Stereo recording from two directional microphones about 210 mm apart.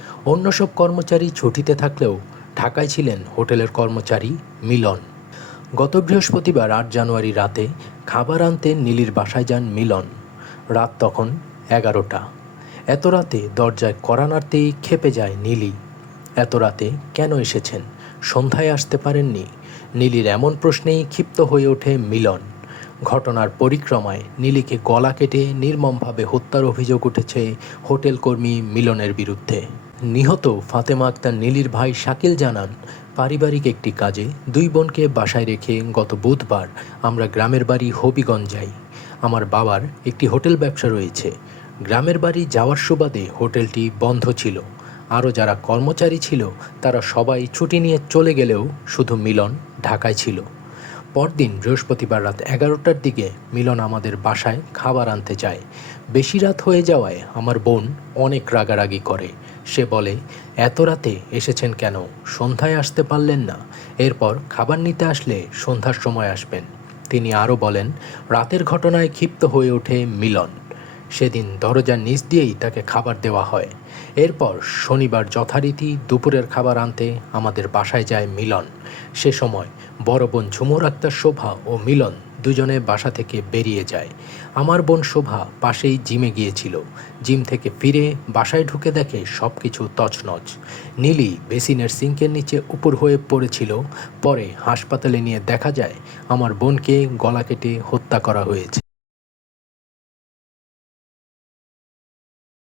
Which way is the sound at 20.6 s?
35° left (ahead or behind).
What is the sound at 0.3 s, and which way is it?
Speech, 35° left (ahead or behind).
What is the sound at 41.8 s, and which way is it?
A man's voice, 35° left (ahead or behind).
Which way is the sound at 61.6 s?
35° left (ahead or behind).